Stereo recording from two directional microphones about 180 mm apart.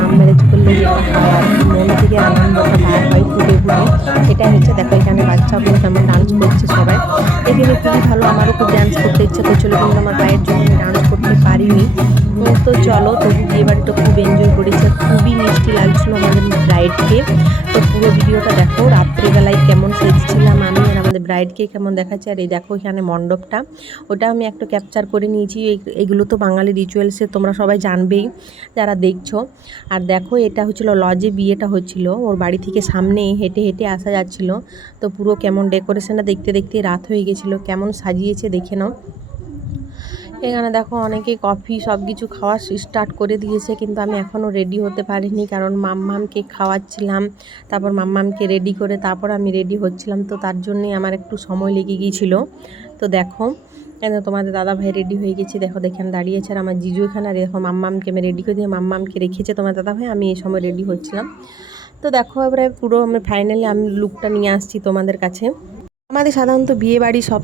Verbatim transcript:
Marriage করলে মন থেকে আনন্দটা বার হয় ফুটে ফুটে, সেটাই হচ্ছে। দেখো এখানে বাচ্চাগুলো কেমন ডান্স করছে সবাই, এখানে খুবই ভালো। আমারও খুব ডান্স করতে ইচ্ছে করছিলো, কিন্তু আমার পায়ের জন্য আমি ডান্স করতে পারিনি। তো চলো, তবু বিয়ে বাড়িটা খুব এনজয় করেছে, খুবই মিষ্টি লাগছিলো আমাদের ব্রাইডকে। তো পুরো ভিডিওটা দেখো, রাত্রিবেলায় কেমন সেজছিলাম আমি আর আমাদের ব্রাইডকে কেমন দেখাচ্ছে। আর এই দেখো এখানে মণ্ডপটা, ওটা আমি একটু ক্যাপচার করে নিয়েছি। এগুলো তো বাঙালি রিচুয়ালসে তোমরা সবাই জানবেই যারা দেখছো। আর দেখো এটা হচ্ছিল লজে বিয়েটা হচ্ছিল, ওর বাড়ি থেকে সামনে হেঁটে হেঁটে আসা যাচ্ছিল। তো পুরো কেমন ডেকোরেশনটা দেখতে দেখতে রাত হয়ে গেছিলো, কেমন সাজিয়েছে দেখে নাও। এখানে দেখো অনেকে কফি সব কিছু খাওয়া স্টার্ট করে দিয়েছে, কিন্তু আমি এখনও রেডি হতে পারিনি, কারণ মাম্মামকে খাওয়াচ্ছিলাম, তারপর মাম্মামকে রেডি করে তারপর আমি রেডি হচ্ছিলাম। তো তার জন্যই আমার একটু সময় লেগে গিয়েছিলো। তো দেখো কেন তোমাদের দাদা ভাই রেডি হয়ে গেছে, দেখো দেখেন দাঁড়িয়েছে। আর আমার জিজু এখানে, আর দেখো মাম্মামকে আমি রেডি করে দিয়ে মাম্মামকে রেখেছে তোমার দাদা ভাই, আমি এই সময় রেডি হচ্ছিলাম। তো দেখো এবারে পুরো আমি ফাইনালি আমি লুকটা নিয়ে আসছি তোমাদের কাছে। আমাদের সাধারণত বিয়ে বাড়ি সব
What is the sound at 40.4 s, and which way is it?
A woman's voice, 25° right (ahead or behind).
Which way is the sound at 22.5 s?
30° right (ahead or behind).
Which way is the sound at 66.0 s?
50° right (ahead or behind).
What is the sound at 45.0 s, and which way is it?
A woman's voice, 25° right (ahead or behind).